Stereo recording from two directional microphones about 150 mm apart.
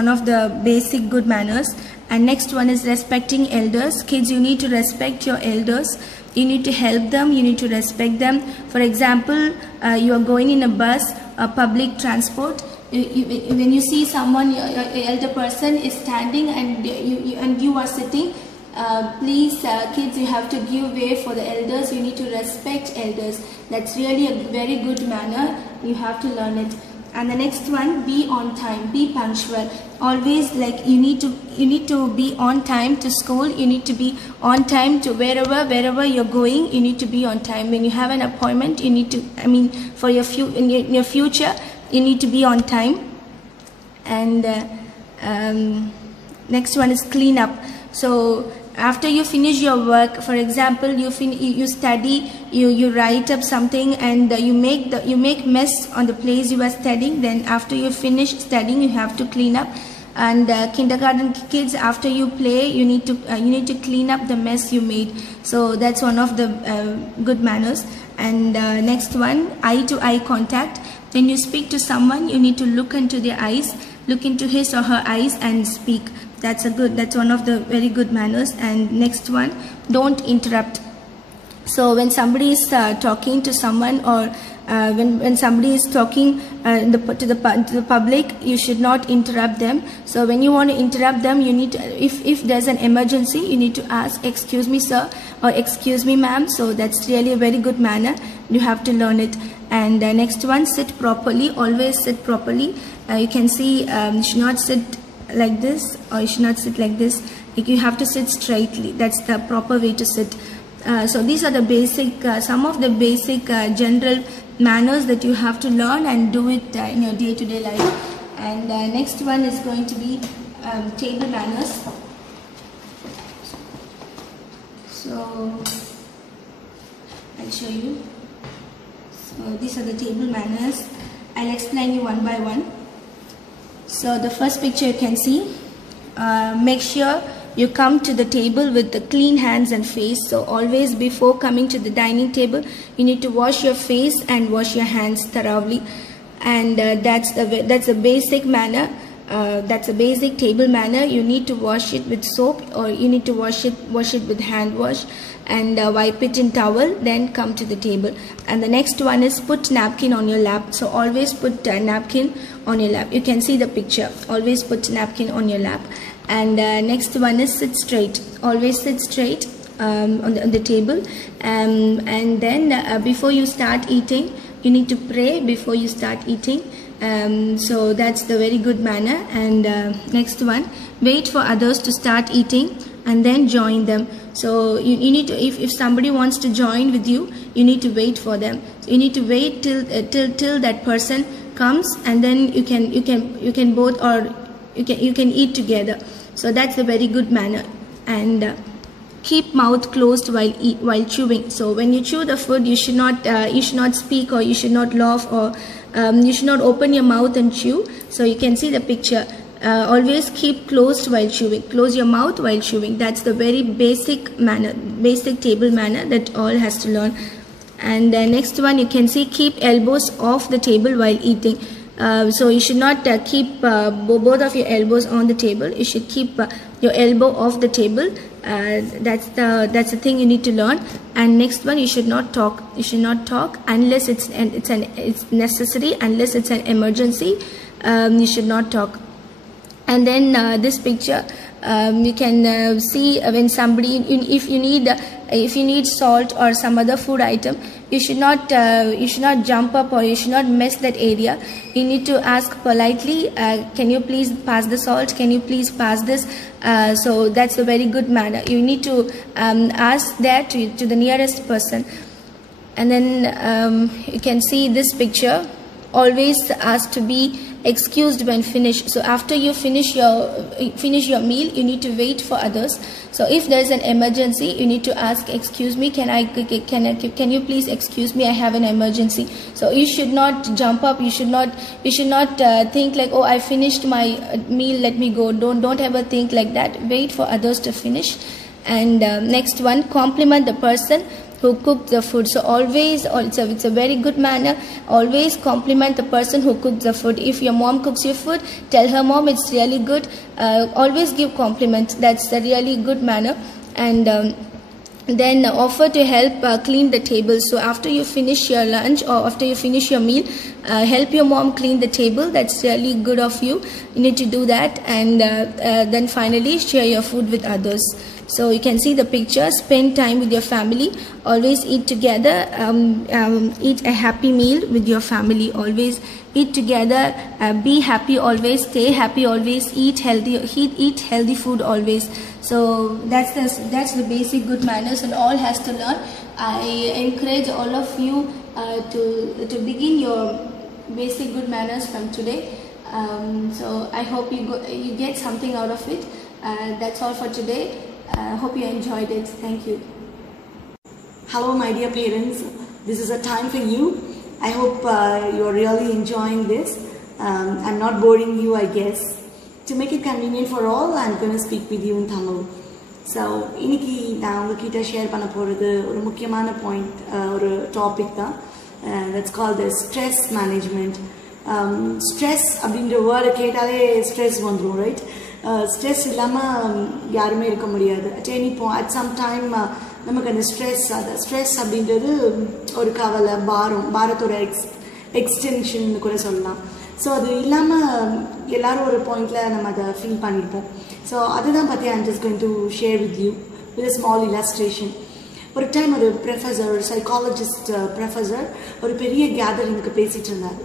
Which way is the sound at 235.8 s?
15° right (ahead or behind).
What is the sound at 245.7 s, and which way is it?
A woman's voice, 15° right (ahead or behind).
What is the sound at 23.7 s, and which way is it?
A woman's voice, 10° left (ahead or behind).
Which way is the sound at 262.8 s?
15° right (ahead or behind).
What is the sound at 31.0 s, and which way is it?
A woman's voice, centre (ahead or behind).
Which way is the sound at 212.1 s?
5° right (ahead or behind).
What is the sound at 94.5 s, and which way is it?
A woman's voice, 20° right (ahead or behind).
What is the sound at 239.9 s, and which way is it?
A woman's voice, 20° right (ahead or behind).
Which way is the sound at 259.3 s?
15° right (ahead or behind).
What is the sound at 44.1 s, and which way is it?
A woman's voice, 10° left (ahead or behind).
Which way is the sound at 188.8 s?
5° left (ahead or behind).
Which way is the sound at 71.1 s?
10° left (ahead or behind).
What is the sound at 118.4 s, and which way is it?
A woman's voice, 5° left (ahead or behind).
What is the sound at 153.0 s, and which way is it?
A woman's voice, 20° left (ahead or behind).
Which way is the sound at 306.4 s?
25° right (ahead or behind).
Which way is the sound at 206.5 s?
5° left (ahead or behind).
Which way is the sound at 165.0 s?
15° left (ahead or behind).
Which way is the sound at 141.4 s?
20° left (ahead or behind).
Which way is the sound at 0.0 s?
Centre (ahead or behind).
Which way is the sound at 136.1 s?
Centre (ahead or behind).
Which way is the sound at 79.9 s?
5° right (ahead or behind).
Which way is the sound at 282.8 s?
25° right (ahead or behind).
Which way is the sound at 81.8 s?
20° right (ahead or behind).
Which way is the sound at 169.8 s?
10° left (ahead or behind).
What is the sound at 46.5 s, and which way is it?
A woman's voice, 5° left (ahead or behind).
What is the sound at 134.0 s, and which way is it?
A woman's voice, centre (ahead or behind).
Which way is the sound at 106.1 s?
10° right (ahead or behind).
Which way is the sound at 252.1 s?
10° right (ahead or behind).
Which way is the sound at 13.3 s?
Centre (ahead or behind).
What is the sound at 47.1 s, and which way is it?
A woman's voice, 5° left (ahead or behind).